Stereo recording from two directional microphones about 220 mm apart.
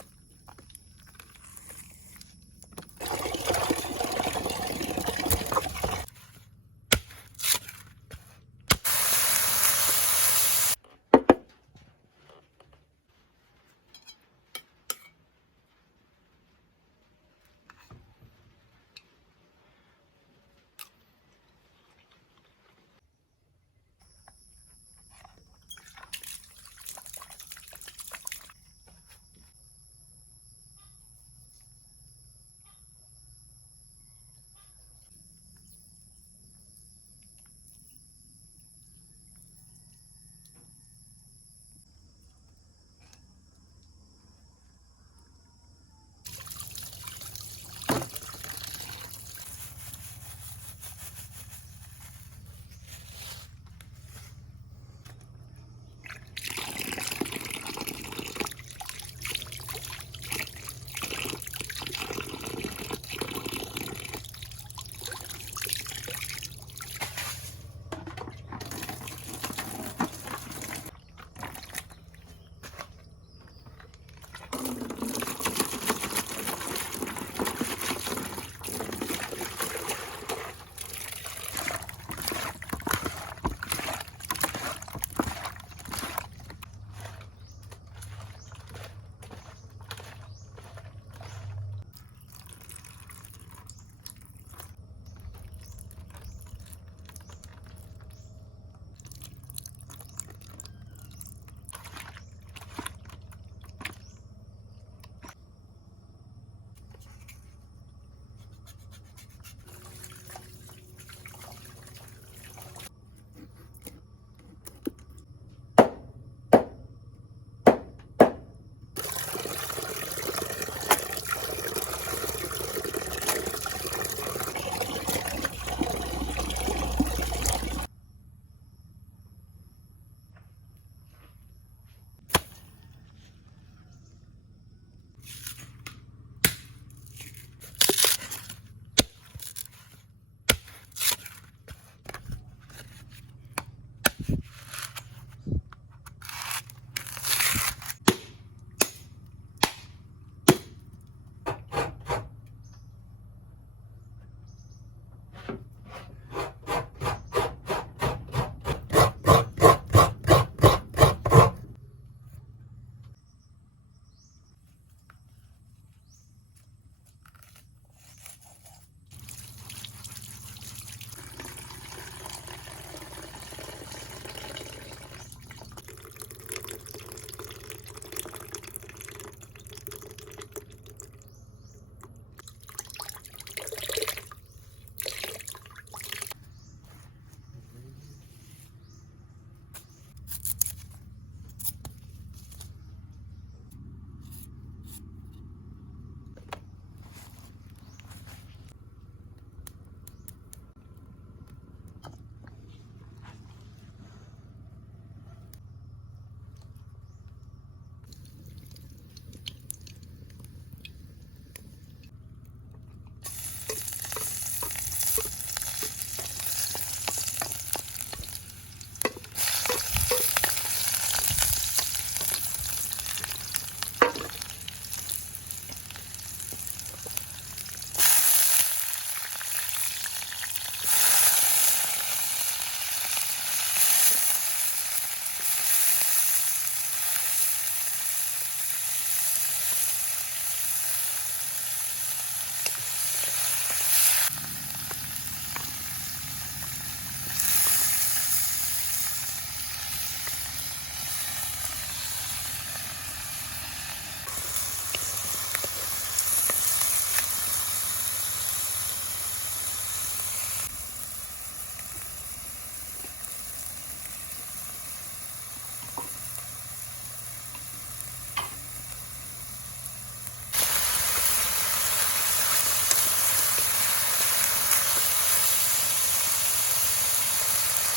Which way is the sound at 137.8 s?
Centre (ahead or behind).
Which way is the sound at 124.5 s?
30° right (ahead or behind).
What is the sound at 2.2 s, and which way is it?
Power windows, 30° right (ahead or behind).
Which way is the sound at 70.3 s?
Centre (ahead or behind).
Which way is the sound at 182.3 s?
Centre (ahead or behind).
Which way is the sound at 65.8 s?
Centre (ahead or behind).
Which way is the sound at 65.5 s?
15° right (ahead or behind).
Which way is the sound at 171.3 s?
10° left (ahead or behind).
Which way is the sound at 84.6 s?
15° left (ahead or behind).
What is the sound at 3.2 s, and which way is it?
Water, 30° right (ahead or behind).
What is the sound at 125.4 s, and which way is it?
Water, 30° right (ahead or behind).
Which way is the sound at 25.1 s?
10° left (ahead or behind).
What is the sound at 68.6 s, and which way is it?
Water, centre (ahead or behind).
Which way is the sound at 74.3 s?
5° left (ahead or behind).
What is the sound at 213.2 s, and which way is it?
Stir, centre (ahead or behind).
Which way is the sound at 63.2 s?
Centre (ahead or behind).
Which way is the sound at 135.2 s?
5° left (ahead or behind).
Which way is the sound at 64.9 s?
Centre (ahead or behind).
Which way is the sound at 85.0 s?
Centre (ahead or behind).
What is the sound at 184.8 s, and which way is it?
Trickle, centre (ahead or behind).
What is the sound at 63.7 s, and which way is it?
Water, centre (ahead or behind).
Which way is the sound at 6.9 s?
Centre (ahead or behind).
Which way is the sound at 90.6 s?
Centre (ahead or behind).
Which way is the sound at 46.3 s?
20° right (ahead or behind).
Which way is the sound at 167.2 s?
Centre (ahead or behind).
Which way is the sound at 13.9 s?
10° left (ahead or behind).